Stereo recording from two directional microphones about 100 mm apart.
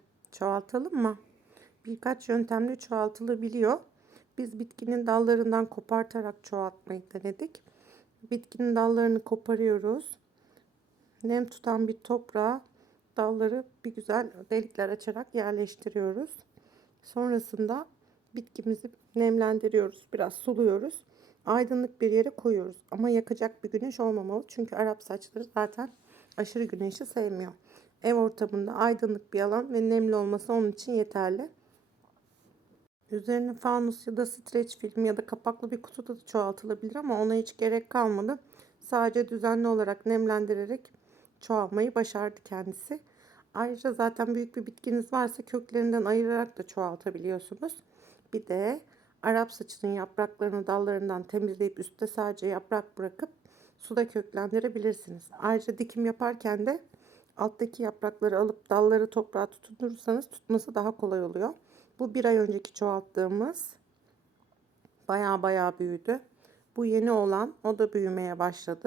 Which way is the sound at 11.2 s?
40° right (ahead or behind).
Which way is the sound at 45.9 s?
35° right (ahead or behind).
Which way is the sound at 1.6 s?
35° right (ahead or behind).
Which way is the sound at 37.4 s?
45° right (ahead or behind).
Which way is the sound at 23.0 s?
35° right (ahead or behind).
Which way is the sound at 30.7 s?
40° right (ahead or behind).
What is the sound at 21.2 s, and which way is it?
Speech, 40° right (ahead or behind).